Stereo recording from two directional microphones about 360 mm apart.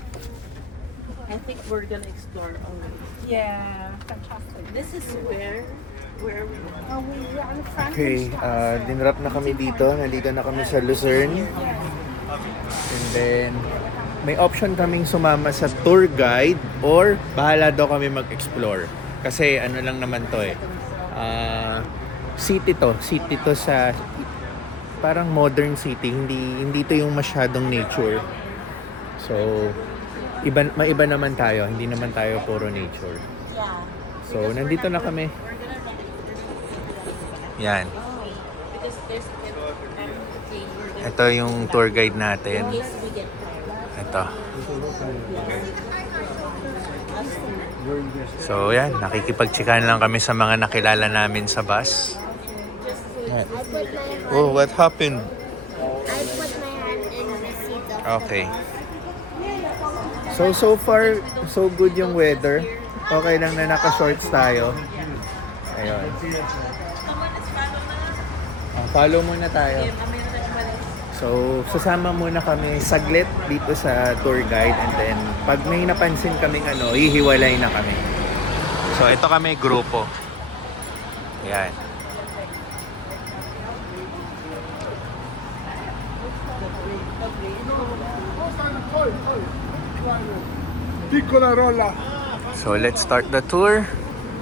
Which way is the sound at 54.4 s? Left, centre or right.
Centre.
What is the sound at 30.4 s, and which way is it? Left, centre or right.
Speech, centre.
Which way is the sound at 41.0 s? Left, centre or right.
Centre.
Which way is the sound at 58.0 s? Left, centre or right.
Centre.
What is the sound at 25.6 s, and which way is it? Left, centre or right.
Speech, centre.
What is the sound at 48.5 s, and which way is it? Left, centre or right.
Speech, centre.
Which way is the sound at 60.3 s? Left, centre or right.
Centre.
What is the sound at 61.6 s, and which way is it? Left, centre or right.
Speech, centre.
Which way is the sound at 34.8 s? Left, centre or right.
Left.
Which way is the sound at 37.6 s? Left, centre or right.
Centre.